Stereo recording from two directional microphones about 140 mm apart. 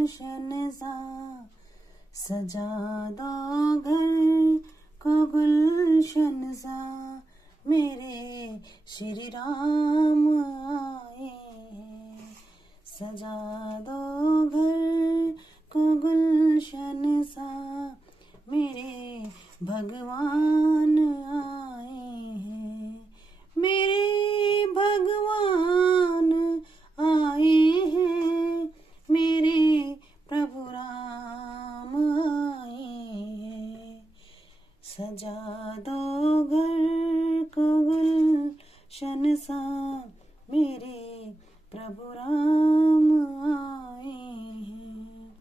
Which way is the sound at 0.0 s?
25° left (ahead or behind).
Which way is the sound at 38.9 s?
45° left (ahead or behind).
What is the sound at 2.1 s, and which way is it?
Mantra, 25° left (ahead or behind).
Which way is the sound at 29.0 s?
35° left (ahead or behind).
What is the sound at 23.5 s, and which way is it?
Female singing, 35° left (ahead or behind).